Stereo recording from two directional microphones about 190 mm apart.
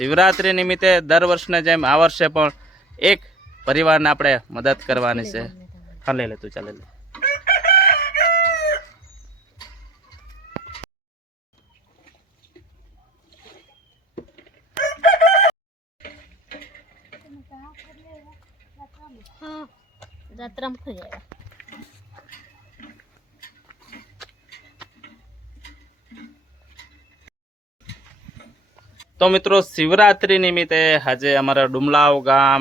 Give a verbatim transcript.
શિવરાત્રી નિમિત્તે દર વર્ષને જેમ આ વર્ષે પણ એક પરિવારને આપણે મદદ કરવાની છે. હા લે લે તું ચાલે લે. हाँ रात्रम खुल जाएगा. तो मित्रों शिवरात्रि निमित्ते आज अमरा डुमलाव गाम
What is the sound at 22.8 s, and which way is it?
Pig, 50° left (ahead or behind).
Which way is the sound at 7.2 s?
55° left (ahead or behind).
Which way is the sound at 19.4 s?
Centre (ahead or behind).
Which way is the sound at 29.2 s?
5° left (ahead or behind).